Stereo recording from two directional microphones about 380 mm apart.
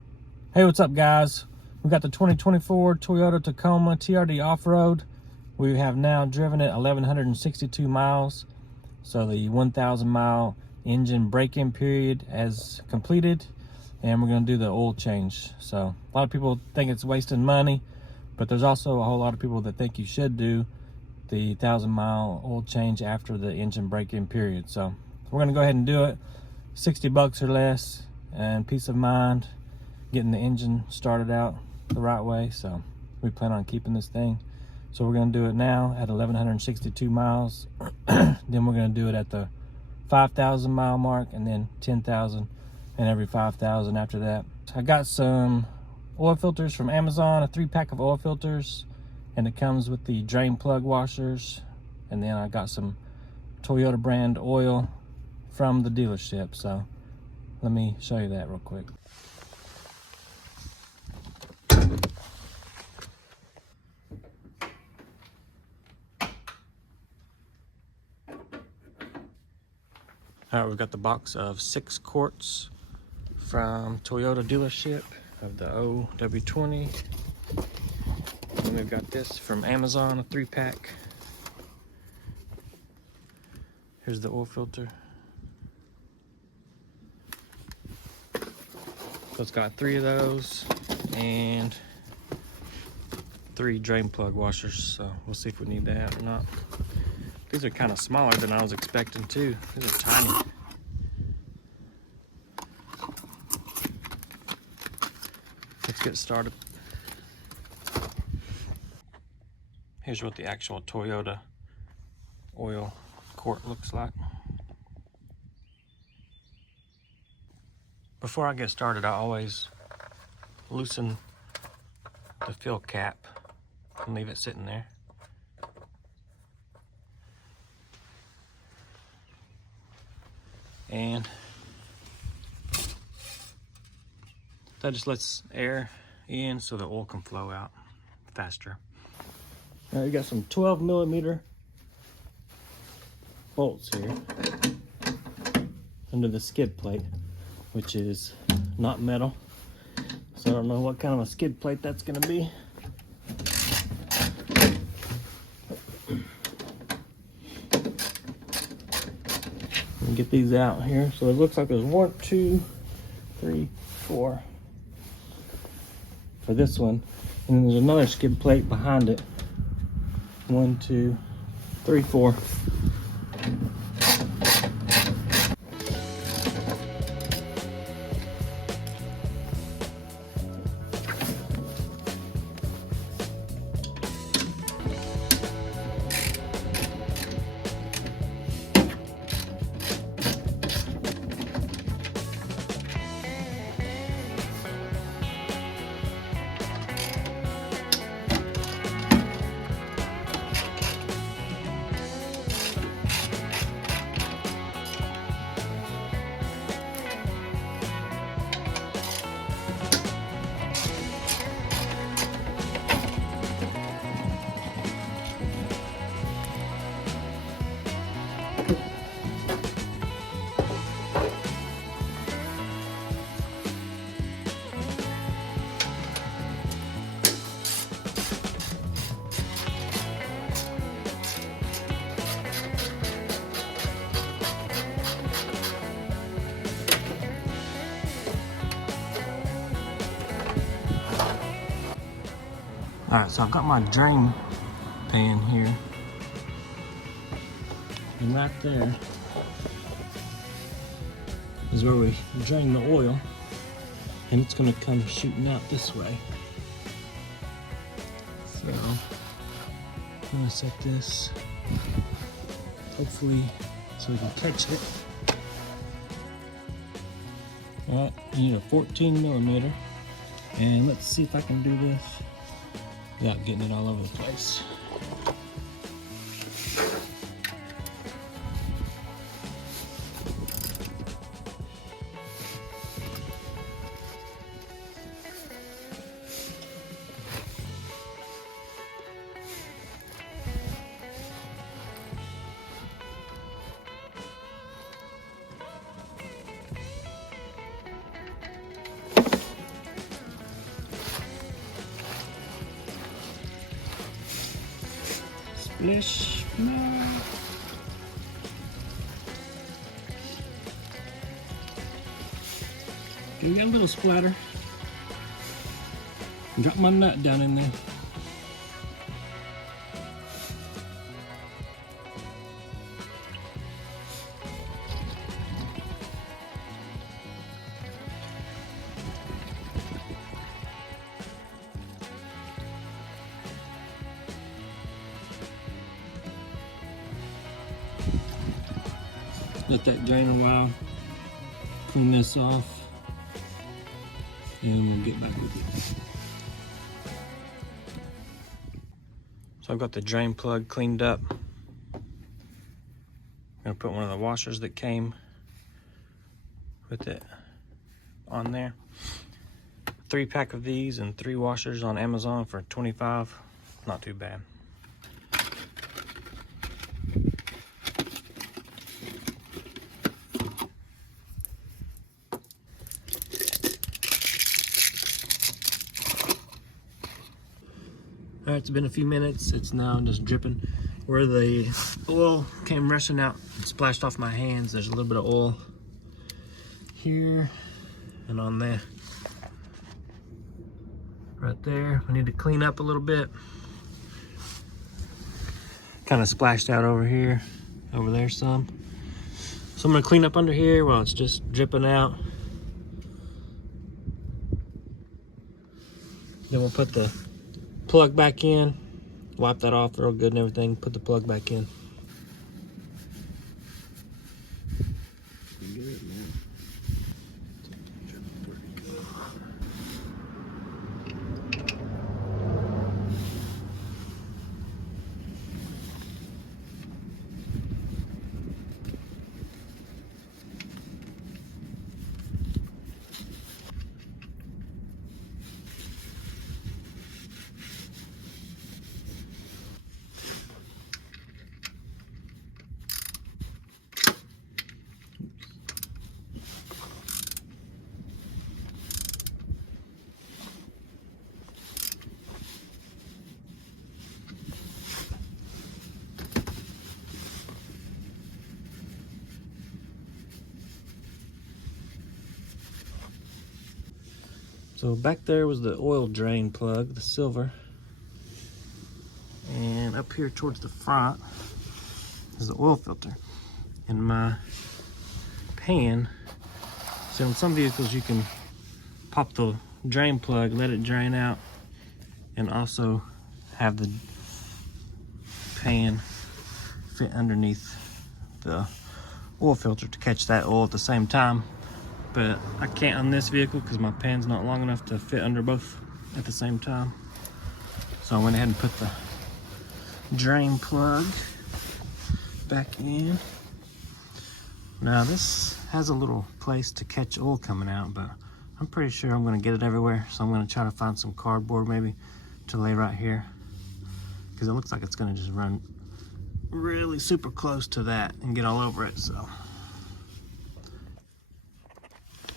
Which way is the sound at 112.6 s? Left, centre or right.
Centre.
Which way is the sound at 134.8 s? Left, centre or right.
Centre.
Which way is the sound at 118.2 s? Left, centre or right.
Centre.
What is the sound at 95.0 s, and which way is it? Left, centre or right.
Speech, right.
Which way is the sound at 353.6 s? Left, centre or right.
Centre.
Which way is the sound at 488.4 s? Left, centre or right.
Centre.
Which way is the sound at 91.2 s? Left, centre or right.
Right.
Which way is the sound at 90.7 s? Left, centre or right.
Centre.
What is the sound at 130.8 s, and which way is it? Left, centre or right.
Speech, centre.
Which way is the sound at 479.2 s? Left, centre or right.
Centre.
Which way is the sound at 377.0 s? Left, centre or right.
Right.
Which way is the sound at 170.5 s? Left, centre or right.
Centre.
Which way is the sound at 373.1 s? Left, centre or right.
Centre.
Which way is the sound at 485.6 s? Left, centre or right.
Centre.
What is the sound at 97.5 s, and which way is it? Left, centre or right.
Speech, right.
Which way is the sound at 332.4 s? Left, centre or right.
Centre.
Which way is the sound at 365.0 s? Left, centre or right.
Centre.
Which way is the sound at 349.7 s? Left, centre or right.
Centre.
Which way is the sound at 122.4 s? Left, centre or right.
Centre.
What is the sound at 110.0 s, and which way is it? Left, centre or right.
Speech, centre.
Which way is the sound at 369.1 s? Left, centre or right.
Centre.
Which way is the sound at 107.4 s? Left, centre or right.
Centre.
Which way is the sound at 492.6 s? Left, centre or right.
Centre.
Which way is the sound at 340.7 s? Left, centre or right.
Centre.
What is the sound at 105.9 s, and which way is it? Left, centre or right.
Speech, right.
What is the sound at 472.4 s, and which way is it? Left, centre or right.
Speech, centre.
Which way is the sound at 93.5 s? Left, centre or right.
Right.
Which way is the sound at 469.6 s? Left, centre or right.
Centre.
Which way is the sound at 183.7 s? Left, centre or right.
Centre.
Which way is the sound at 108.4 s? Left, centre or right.
Right.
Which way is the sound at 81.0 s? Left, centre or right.
Centre.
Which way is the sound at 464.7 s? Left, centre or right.
Centre.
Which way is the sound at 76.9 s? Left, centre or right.
Centre.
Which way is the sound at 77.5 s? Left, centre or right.
Centre.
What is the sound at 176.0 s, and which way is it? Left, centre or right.
Music, centre.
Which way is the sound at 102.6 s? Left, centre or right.
Centre.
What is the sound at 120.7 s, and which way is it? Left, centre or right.
Speech, centre.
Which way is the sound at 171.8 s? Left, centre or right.
Centre.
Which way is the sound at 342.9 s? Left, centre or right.
Centre.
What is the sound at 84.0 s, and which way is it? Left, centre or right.
Speech, right.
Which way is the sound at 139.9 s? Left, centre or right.
Centre.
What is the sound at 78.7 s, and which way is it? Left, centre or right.
Speech, right.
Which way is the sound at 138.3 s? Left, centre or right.
Centre.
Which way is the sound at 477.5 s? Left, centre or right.
Centre.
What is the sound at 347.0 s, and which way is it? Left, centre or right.
Music, centre.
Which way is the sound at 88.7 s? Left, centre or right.
Centre.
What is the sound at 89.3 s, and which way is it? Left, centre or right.
Speech, right.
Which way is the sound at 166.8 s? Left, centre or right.
Centre.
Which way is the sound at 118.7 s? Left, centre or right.
Centre.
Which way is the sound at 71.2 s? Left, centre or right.
Centre.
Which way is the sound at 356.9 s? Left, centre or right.
Centre.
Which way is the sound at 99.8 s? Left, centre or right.
Centre.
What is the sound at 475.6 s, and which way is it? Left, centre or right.
Speech, centre.